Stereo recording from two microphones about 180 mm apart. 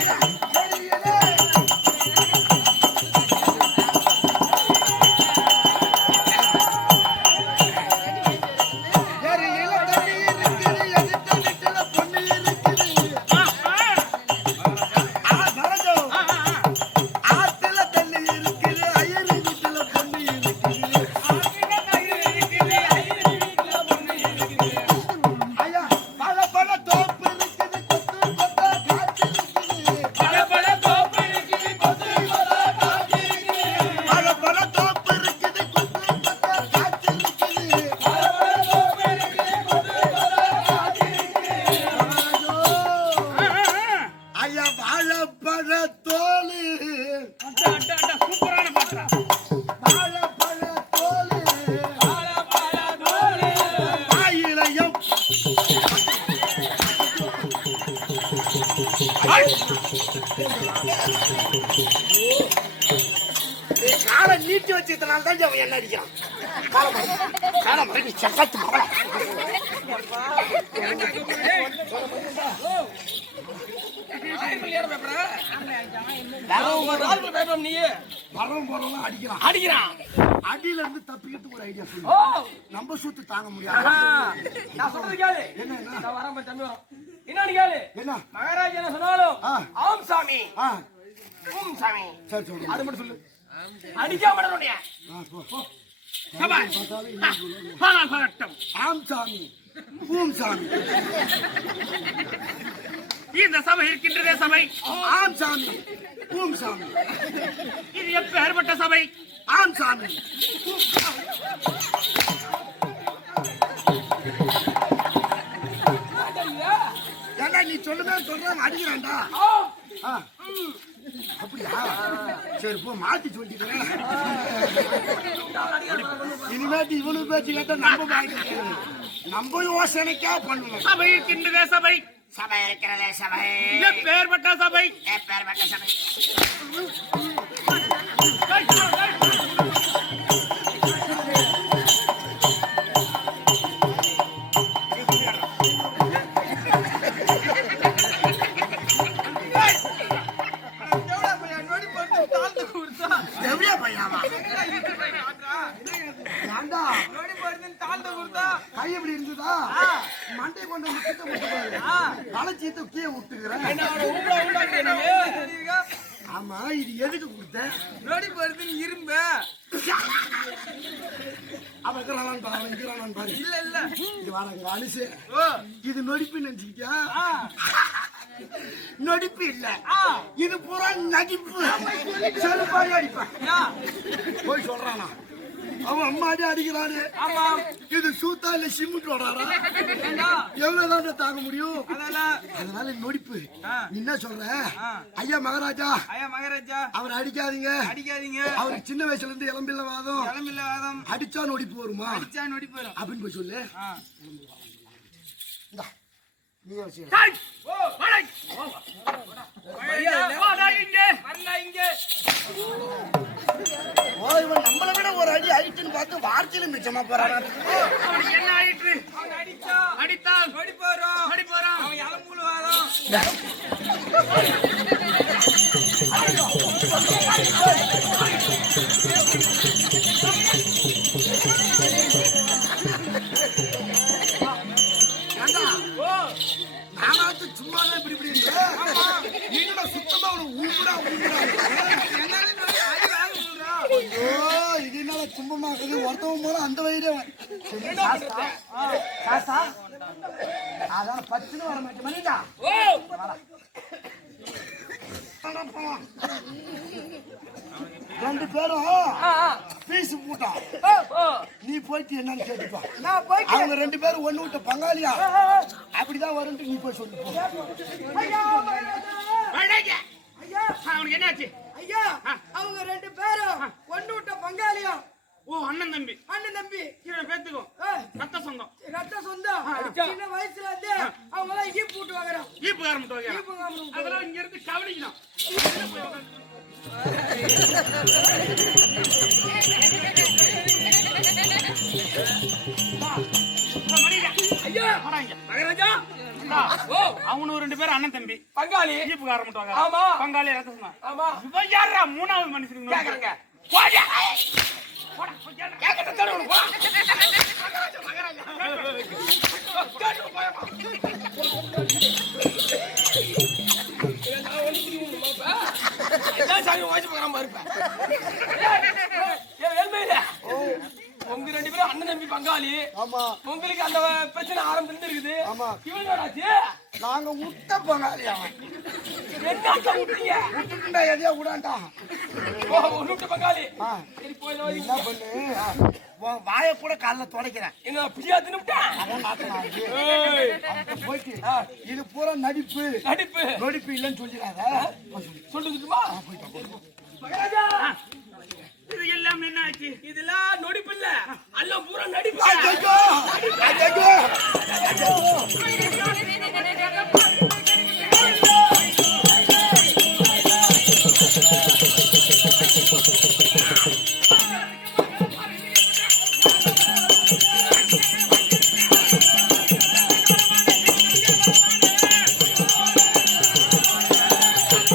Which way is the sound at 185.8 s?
10° left (ahead or behind).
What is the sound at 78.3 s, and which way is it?
A man's voice, 10° left (ahead or behind).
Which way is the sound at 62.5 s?
90° right.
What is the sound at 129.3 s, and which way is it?
Speech, 10° left (ahead or behind).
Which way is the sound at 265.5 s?
Centre (ahead or behind).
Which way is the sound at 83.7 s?
15° right (ahead or behind).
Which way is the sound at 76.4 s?
5° left (ahead or behind).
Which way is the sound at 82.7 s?
10° left (ahead or behind).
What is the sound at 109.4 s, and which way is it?
A man's voice, 10° left (ahead or behind).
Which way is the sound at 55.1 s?
5° right (ahead or behind).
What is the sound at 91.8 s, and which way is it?
Speech, 15° right (ahead or behind).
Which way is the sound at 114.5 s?
5° left (ahead or behind).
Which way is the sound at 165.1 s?
5° right (ahead or behind).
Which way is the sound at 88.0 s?
10° left (ahead or behind).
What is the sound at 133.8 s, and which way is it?
A man's voice, 10° right (ahead or behind).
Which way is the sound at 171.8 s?
10° left (ahead or behind).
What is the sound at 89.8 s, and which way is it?
Speech, 15° right (ahead or behind).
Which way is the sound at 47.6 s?
5° right (ahead or behind).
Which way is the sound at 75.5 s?
60° left (ahead or behind).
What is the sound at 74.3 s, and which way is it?
Chatter, centre (ahead or behind).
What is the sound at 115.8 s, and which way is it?
Chatter, 60° left (ahead or behind).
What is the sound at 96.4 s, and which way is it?
A man's voice, 5° right (ahead or behind).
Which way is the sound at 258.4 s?
15° right (ahead or behind).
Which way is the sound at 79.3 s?
10° right (ahead or behind).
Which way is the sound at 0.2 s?
10° right (ahead or behind).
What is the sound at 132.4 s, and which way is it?
Speech, 10° left (ahead or behind).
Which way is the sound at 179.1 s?
10° left (ahead or behind).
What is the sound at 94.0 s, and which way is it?
A man's voice, 10° right (ahead or behind).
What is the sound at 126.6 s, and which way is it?
Speech, 5° left (ahead or behind).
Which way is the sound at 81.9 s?
10° right (ahead or behind).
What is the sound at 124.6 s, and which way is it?
Speech, 30° left (ahead or behind).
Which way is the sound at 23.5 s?
5° right (ahead or behind).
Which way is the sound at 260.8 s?
5° left (ahead or behind).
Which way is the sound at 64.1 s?
10° right (ahead or behind).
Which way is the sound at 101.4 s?
60° left (ahead or behind).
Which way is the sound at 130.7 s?
5° right (ahead or behind).